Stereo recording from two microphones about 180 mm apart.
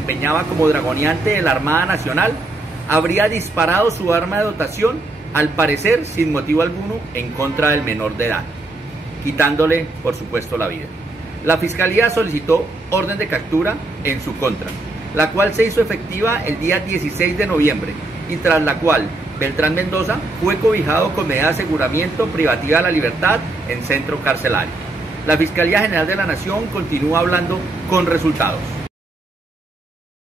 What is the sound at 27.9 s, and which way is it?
A man's voice, 15° right (ahead or behind).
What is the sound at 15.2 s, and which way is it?
A man's voice, 10° right (ahead or behind).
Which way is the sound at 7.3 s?
15° right (ahead or behind).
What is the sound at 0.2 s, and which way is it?
Speech, 15° right (ahead or behind).